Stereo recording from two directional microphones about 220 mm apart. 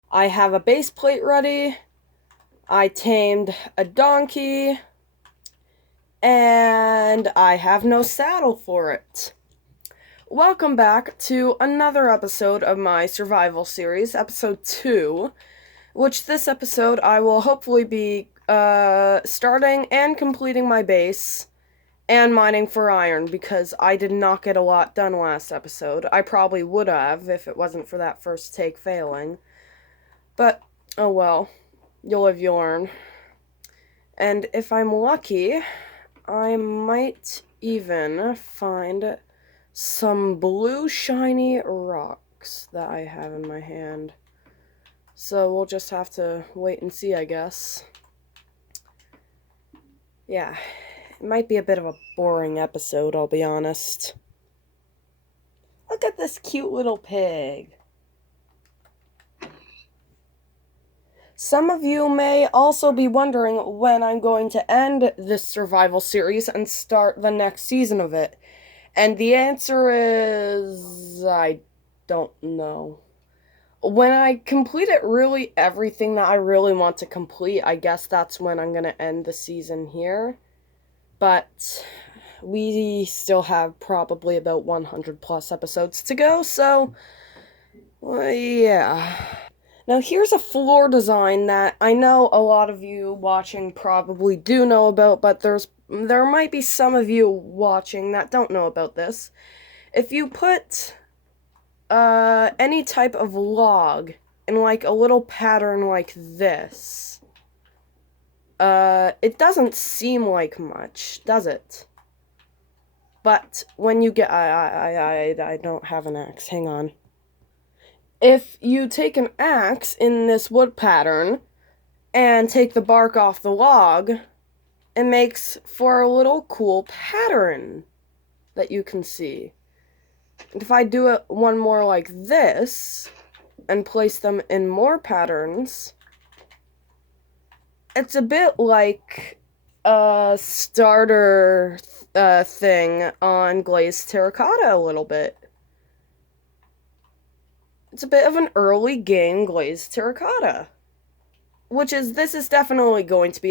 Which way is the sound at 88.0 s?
45° left (ahead or behind).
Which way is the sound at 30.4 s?
45° left (ahead or behind).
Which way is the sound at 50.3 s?
45° left (ahead or behind).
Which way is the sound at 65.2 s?
45° left (ahead or behind).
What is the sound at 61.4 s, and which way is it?
Speech, 15° left (ahead or behind).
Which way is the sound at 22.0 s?
50° left (ahead or behind).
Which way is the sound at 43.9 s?
45° left (ahead or behind).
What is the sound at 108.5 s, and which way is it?
Speech, 50° left (ahead or behind).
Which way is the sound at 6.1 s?
45° left (ahead or behind).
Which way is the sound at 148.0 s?
45° left (ahead or behind).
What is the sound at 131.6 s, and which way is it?
Speech, 45° left (ahead or behind).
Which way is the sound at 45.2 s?
45° left (ahead or behind).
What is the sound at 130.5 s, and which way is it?
Speech, 45° left (ahead or behind).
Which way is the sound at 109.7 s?
45° left (ahead or behind).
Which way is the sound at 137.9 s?
45° left (ahead or behind).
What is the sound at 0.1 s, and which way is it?
Speech, 40° left (ahead or behind).